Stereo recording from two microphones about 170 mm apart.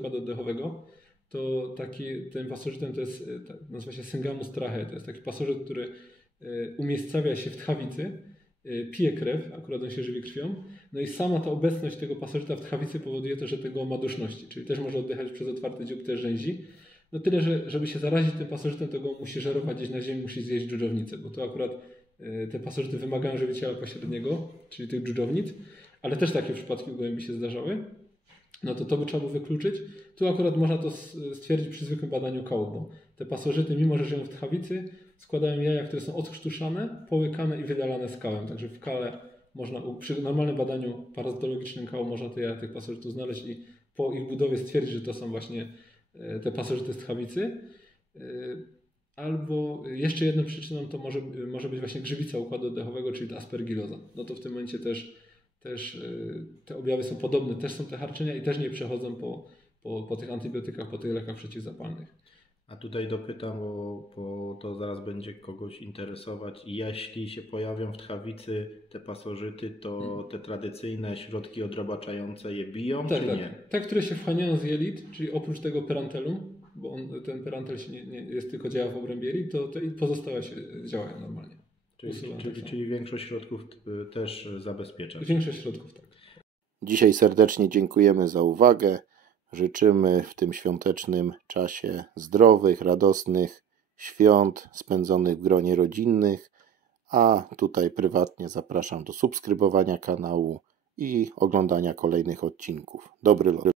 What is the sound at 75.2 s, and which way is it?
A man's voice, 5° left (ahead or behind).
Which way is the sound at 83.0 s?
35° left (ahead or behind).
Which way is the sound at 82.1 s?
35° left (ahead or behind).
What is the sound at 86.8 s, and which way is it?
Speech, 50° right (ahead or behind).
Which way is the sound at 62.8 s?
35° left (ahead or behind).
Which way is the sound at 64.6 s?
35° left (ahead or behind).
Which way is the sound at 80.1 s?
50° right (ahead or behind).